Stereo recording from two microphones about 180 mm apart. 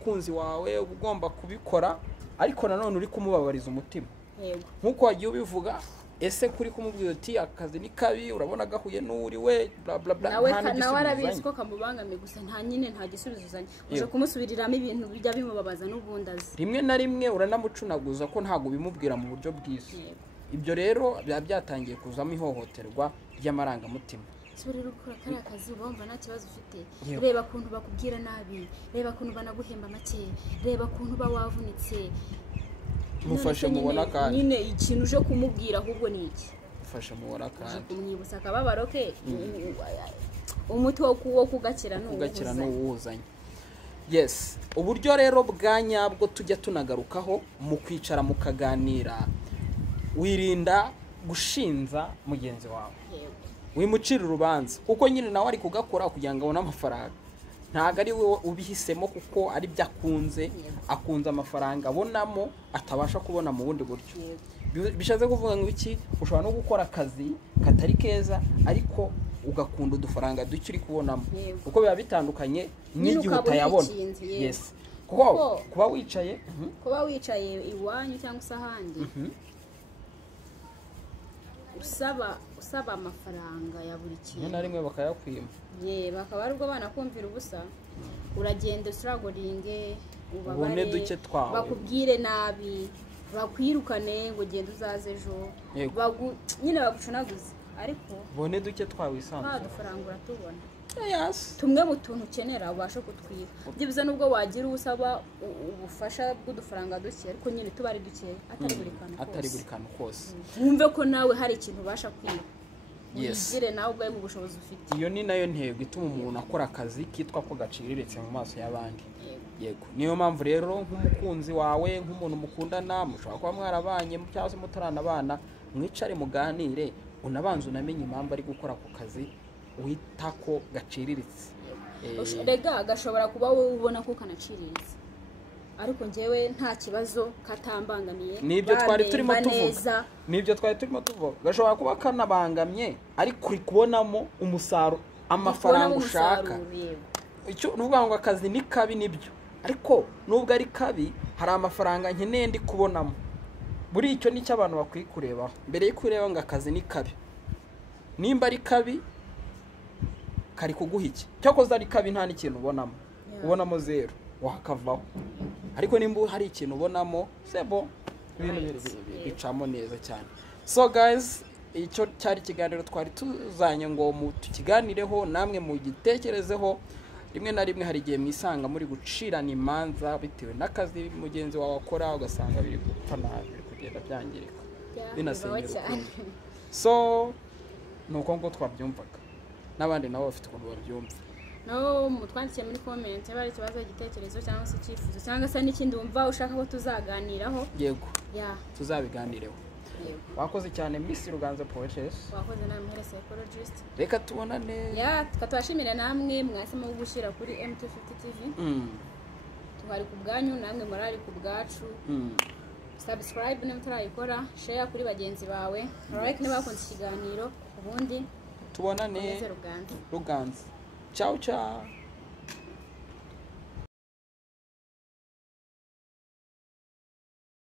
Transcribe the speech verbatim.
kunzi wawe ugomba kubikora ariko nanone uri kumubabariza umutima yego nkuko wagiye ubivuga ese kuri kumubwira uti akazi ni kabi urabona gahuye n'uri we bla bla bla nawe nawe arabizi ko kamubangamiye gusa nta nyine nta gisubizo uzanye uje kumusubiriramo ibintu bijya bimubabaza n'ubundazi rimwe na rimwe uranamucunaguza ko ntago bimubwira mu buryo bwiza ibyo rero bya byatangiye kuzamo ihohoterwa ry'amarangamutima Siburi rukora kari akazi ubumva nta kibazo ufite reba kuntu bakubwira nabi reba kuntu banaguhemba make reba kuntu ba wavunitse mufashe mubona kandi nyine ikintu uje kumubwira ahubwo ni iki mufashe mubona kandi kumwibutsa akababaro ke umuti wo kugakira no kugakira no wuzanye yes uburyo rero bwanyabwo tujya tunagarukaho mu kwicara mukaganira wirinda gushinza mugenzi wawe wimucira urubanza kuko nyine nawe ari kugakora kugira ngo abone amafaranga ntago ari we ubihisemo kuko ari byakunze akunze amafaranga abonamo atabasha kubona mu bundi buryo bishaze kuvuga ngo iki ushobora no gukora akazi katari keza ariko ugakunda udufaranga duke uri kubonamo kuko biba bitandukanye n'igihe utayabona yes kuko kuba wicaye kuba wicaye iwanyu cyangwa usahandi usaba usaba amafaranga ya buri kintu na rimwe bakayakwima ye bakaba arubwo bana kumvira ubusa uragenda struggling ubone duke twawe bakubwire nabi bakwirukane ngo genda uzaze ejo bagu nyine bagucunaguze ariko bone duke twawe isanzwe nta dufaranga uratubona yes tumwe mu tuntu ukenera ubashe kutwira byibuze nubwo wagira usaba ubufasha bw'udufaranga duke ariko nyine tubari duke atari buri kantu kose atari buri kantu kose wumve ko nawe hari ikintu ubasha kwiba yes yigire nawe ubwo mu bushobozi ufite iyo ni nayo ntego ituma umuntu akora akazi kitwa ko gaciriritse mu maso y'abandi yego niyo mpamvu rero nk'umukunzi wawe nk'umuntu mukundana mushobora kuba mwarabanye cyangwa mutarana abana mwicare muganire unabanza unamenye impamvu ari gukora ku kazi uhita ko gaciriritse rega gashobora kuba wowe ubona ko kanaciriritse ariko ngewe nta kibazo katambangamiye nibyo twari turimo tuvuga nibyo twari turimo tuvuga gashobora kuba kanabangamye ariko uri kubonamo umusaro amafaranga ushaka icyo nuvuga ngo akazi ni kabi nibyo ariko nubwo ari kabi hari amafaranga nkeneye ndi kubonamo buri icyo nicyo abantu bakwiye kureba mbere yo kureba ngo akazi ni kabi nimba ari kabi kari kuguha iki cyakoze ari kabi nta n'ikintu ubonamo ubonamo zero wakavaho ariko nimba hari ikintu ubonamo sebo ibintu bicamo neza cyane so guys icyo cyari kiganiro twari tuzanye ngo mu tukiganireho namwe mu gitekerezeho rimwe na rimwe hari igihe mwisanga muri gucirana imanza bitewe n'akazi mugenzi wawe akora ugasanga biri gupfa nabi biri kugenda byangirika binasenyera so nuko ngo twabyumvaga n'abandi nabo bafite ukuntu babyumva no mutwandikiye muri comment bari ikibazo igitekerezo cyangwa se icyifuzo cyangwa se n'ikindi wumva ushaka ko tuzaganiraho yego ya tuzabiganireho wakoze cyane Miss Ruganza Poetess wakoze na Muhera Psychologist reka tubonane ya tukatwashimira namwe mwasema ugushira kuri M two fifty T V mm twari ku bwanyu namwe morali ku bwacu mm subscribe n'mutarayikora share kuri bagenzi bawe like niba bakunze ikiganiro ubundi tubonane Ruganza Ruganza ciao ciao.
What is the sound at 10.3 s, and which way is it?
A woman's voice, 15° left (ahead or behind).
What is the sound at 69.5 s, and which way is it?
Speech, centre (ahead or behind).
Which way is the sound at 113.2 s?
Centre (ahead or behind).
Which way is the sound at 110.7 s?
20° left (ahead or behind).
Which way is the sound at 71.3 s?
20° left (ahead or behind).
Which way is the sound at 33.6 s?
20° left (ahead or behind).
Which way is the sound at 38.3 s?
20° left (ahead or behind).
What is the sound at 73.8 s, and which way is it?
A woman's voice, 20° left (ahead or behind).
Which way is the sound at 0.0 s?
Centre (ahead or behind).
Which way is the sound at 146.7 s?
15° left (ahead or behind).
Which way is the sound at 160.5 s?
Centre (ahead or behind).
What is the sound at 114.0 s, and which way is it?
Speech, 20° left (ahead or behind).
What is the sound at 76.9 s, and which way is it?
A woman's voice, 20° left (ahead or behind).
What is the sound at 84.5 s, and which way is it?
Speech, centre (ahead or behind).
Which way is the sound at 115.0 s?
5° left (ahead or behind).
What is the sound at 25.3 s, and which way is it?
Speech, 20° left (ahead or behind).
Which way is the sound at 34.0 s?
Centre (ahead or behind).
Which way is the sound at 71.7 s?
Centre (ahead or behind).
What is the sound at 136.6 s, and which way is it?
A woman's voice, 15° left (ahead or behind).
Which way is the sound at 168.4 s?
20° left (ahead or behind).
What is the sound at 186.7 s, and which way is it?
Speech, centre (ahead or behind).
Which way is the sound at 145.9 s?
Centre (ahead or behind).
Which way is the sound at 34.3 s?
20° left (ahead or behind).